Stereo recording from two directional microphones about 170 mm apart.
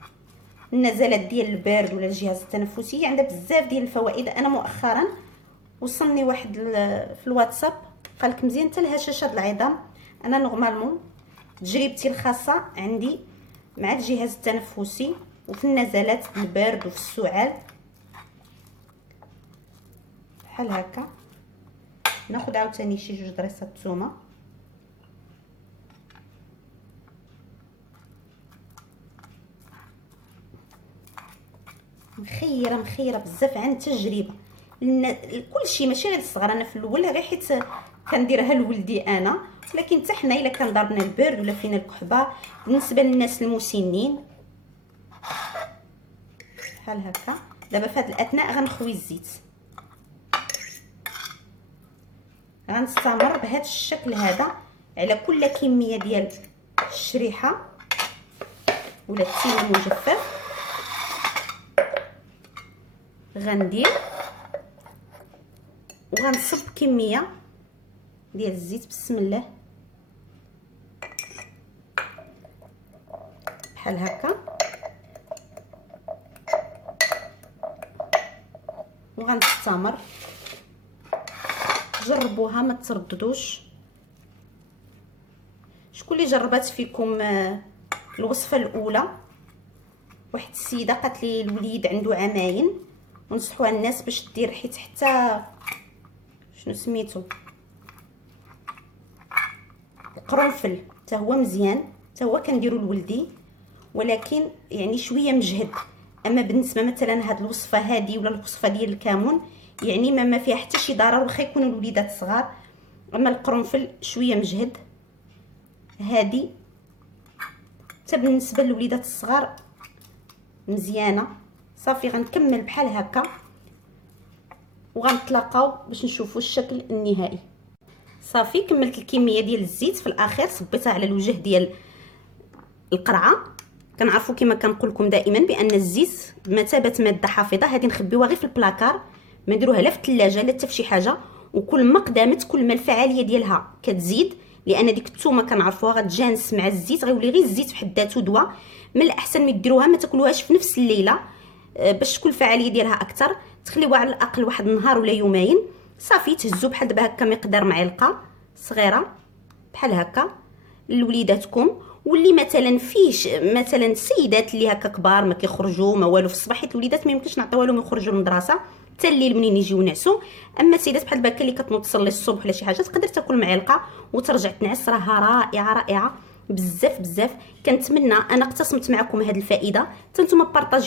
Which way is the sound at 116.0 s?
40° left (ahead or behind).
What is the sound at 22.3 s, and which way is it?
Speech, 55° left (ahead or behind).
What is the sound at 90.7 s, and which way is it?
A woman's voice, 45° left (ahead or behind).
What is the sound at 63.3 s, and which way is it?
Dishes, 50° left (ahead or behind).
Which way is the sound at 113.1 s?
40° left (ahead or behind).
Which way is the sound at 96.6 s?
45° left (ahead or behind).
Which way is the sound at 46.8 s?
40° left (ahead or behind).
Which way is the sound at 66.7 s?
55° left (ahead or behind).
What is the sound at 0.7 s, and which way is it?
A woman's voice, 45° left (ahead or behind).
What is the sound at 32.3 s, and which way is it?
A woman's voice, 45° left (ahead or behind).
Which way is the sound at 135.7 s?
50° left (ahead or behind).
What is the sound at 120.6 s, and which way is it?
Speech, 45° left (ahead or behind).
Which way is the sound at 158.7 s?
50° left (ahead or behind).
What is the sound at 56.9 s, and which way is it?
Speech, 45° left (ahead or behind).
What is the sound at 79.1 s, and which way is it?
Cutlery, 45° left (ahead or behind).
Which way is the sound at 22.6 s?
50° left (ahead or behind).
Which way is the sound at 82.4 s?
50° left (ahead or behind).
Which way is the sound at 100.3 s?
45° left (ahead or behind).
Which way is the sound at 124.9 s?
40° left (ahead or behind).